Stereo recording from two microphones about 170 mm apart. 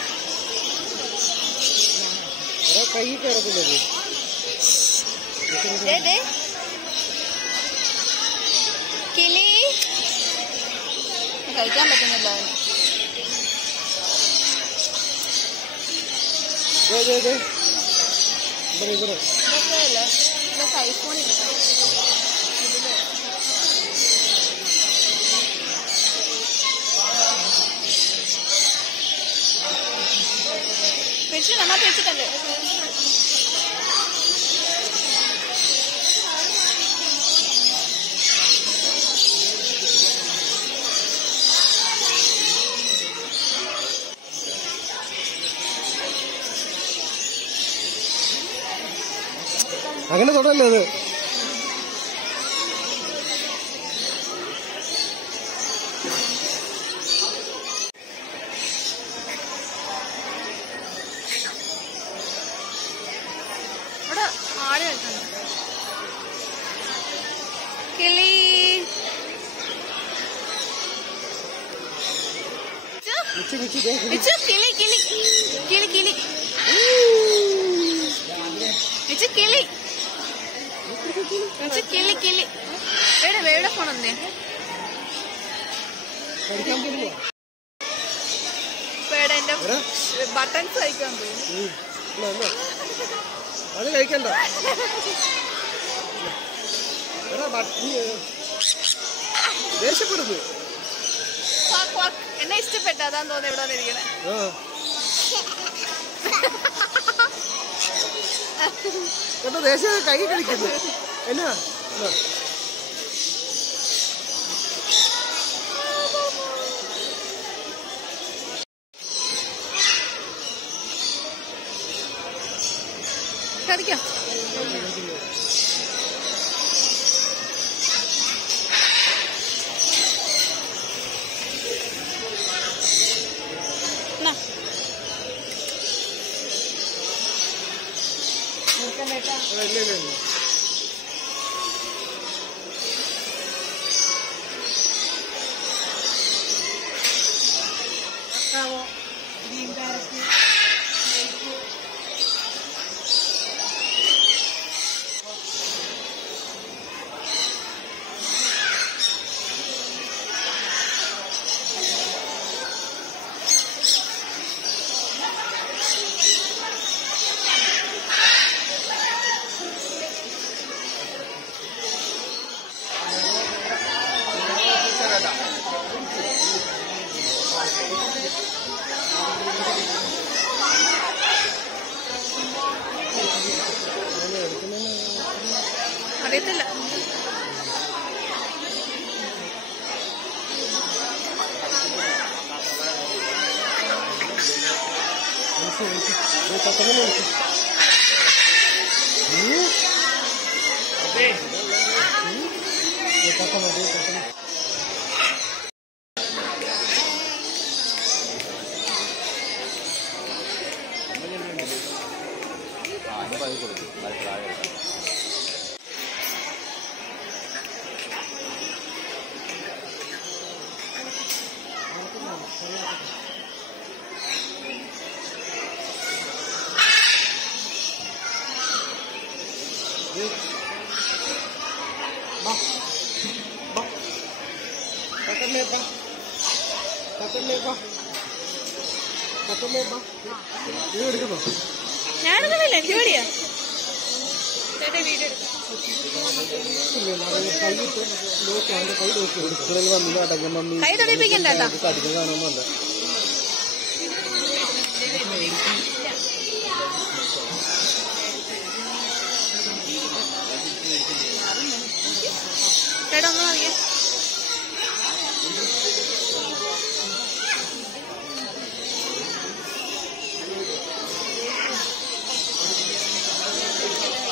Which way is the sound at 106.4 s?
20° left (ahead or behind).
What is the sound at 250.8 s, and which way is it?
A woman's voice, 20° right (ahead or behind).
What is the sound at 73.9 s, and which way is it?
Speech, centre (ahead or behind).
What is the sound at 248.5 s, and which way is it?
Speech, centre (ahead or behind).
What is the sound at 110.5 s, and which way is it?
Speech, 20° left (ahead or behind).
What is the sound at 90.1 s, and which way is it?
Speech, centre (ahead or behind).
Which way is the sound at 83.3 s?
20° right (ahead or behind).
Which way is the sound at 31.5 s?
Centre (ahead or behind).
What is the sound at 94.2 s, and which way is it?
Speech, centre (ahead or behind).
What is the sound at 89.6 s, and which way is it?
Speech, 20° right (ahead or behind).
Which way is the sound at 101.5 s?
5° right (ahead or behind).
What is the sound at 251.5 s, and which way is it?
Snake, 20° right (ahead or behind).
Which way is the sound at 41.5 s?
Centre (ahead or behind).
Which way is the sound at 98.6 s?
5° right (ahead or behind).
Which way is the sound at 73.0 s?
Centre (ahead or behind).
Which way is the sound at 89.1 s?
Centre (ahead or behind).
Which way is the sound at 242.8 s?
Centre (ahead or behind).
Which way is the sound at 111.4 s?
Centre (ahead or behind).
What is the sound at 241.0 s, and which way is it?
Speech, centre (ahead or behind).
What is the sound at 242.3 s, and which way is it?
A woman's voice, 15° right (ahead or behind).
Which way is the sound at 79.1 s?
Centre (ahead or behind).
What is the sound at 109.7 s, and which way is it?
Speech, centre (ahead or behind).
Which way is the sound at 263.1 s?
Centre (ahead or behind).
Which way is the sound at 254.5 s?
Centre (ahead or behind).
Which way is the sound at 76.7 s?
Centre (ahead or behind).